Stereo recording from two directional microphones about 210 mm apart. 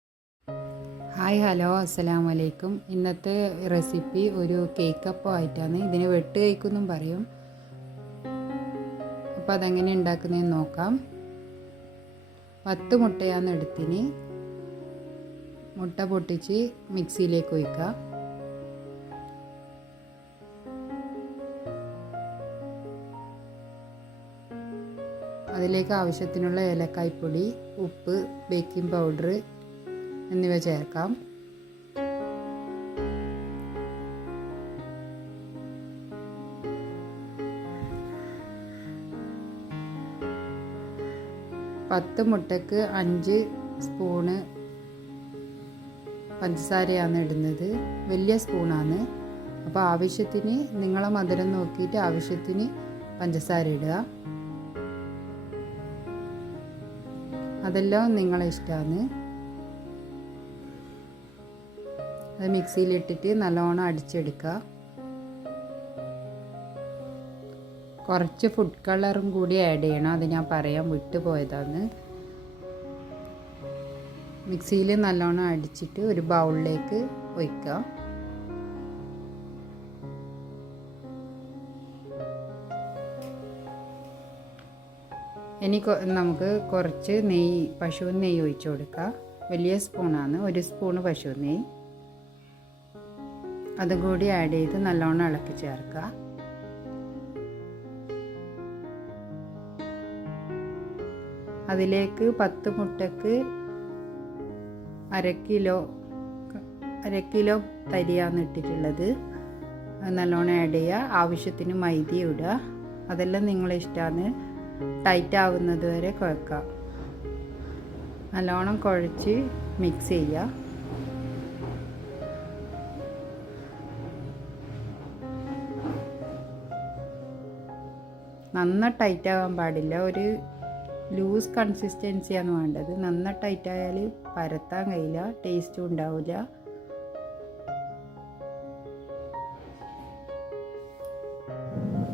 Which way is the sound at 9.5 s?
25° right (ahead or behind).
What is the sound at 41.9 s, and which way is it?
A woman's voice, 20° right (ahead or behind).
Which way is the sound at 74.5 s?
15° right (ahead or behind).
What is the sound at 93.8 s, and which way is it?
A woman's voice, 5° right (ahead or behind).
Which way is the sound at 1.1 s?
30° right (ahead or behind).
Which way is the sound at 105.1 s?
10° right (ahead or behind).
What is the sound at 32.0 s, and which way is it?
Music, centre (ahead or behind).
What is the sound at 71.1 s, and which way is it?
Speech, 20° right (ahead or behind).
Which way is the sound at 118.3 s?
10° right (ahead or behind).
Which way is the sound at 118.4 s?
5° right (ahead or behind).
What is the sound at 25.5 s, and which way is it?
A woman's voice, 20° right (ahead or behind).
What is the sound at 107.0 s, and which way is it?
A woman's voice, 10° right (ahead or behind).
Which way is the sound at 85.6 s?
5° right (ahead or behind).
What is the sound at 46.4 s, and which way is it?
A woman's voice, 20° right (ahead or behind).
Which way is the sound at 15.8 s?
20° right (ahead or behind).